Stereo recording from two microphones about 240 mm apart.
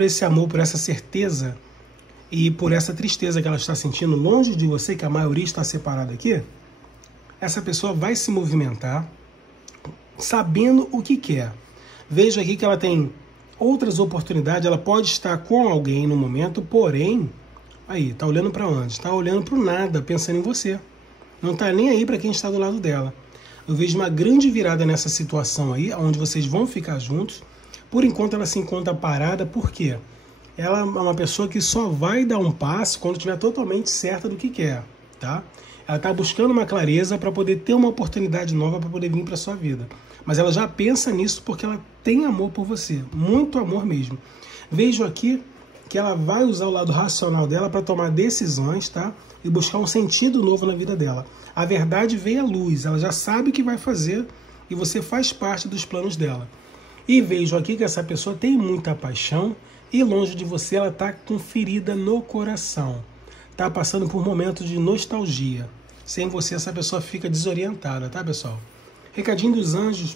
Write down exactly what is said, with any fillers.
esse amor, por essa certeza e por essa tristeza que ela está sentindo longe de você, que a maioria está separada aqui, essa pessoa vai se movimentar sabendo o que quer. Veja aqui que ela tem outras oportunidades, ela pode estar com alguém no momento, porém, aí, tá olhando para onde? Está olhando para o nada, pensando em você. Não está nem aí para quem está do lado dela. Eu vejo uma grande virada nessa situação aí, onde vocês vão ficar juntos. Por enquanto ela se encontra parada, por quê? Ela é uma pessoa que só vai dar um passo quando estiver totalmente certa do que quer, tá? Ela está buscando uma clareza para poder ter uma oportunidade nova para poder vir para sua vida. Mas ela já pensa nisso porque ela tem amor por você, muito amor mesmo. Vejo aqui que ela vai usar o lado racional dela para tomar decisões, tá? E buscar um sentido novo na vida dela. A verdade veio à luz, ela já sabe o que vai fazer e você faz parte dos planos dela. E vejo aqui que essa pessoa tem muita paixão e longe de você ela está com ferida no coração. Está passando por momentos de nostalgia. Sem você essa pessoa fica desorientada, tá, pessoal? Recadinho dos anjos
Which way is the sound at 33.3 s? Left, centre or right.
Centre.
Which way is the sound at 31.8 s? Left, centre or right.
Centre.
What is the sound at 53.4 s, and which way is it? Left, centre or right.
A man's voice, centre.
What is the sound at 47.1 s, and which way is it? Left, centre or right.
A man's voice, centre.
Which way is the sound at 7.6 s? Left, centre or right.
Centre.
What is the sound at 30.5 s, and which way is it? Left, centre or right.
Speech, centre.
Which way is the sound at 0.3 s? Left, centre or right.
Centre.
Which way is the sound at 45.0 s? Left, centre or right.
Centre.